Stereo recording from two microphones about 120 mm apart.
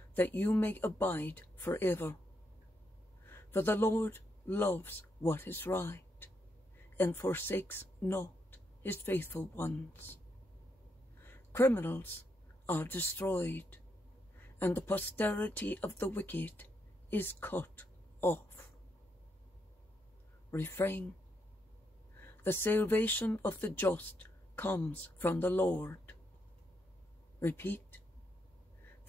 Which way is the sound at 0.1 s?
15° left (ahead or behind).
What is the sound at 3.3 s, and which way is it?
Speech, 20° left (ahead or behind).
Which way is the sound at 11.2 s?
20° left (ahead or behind).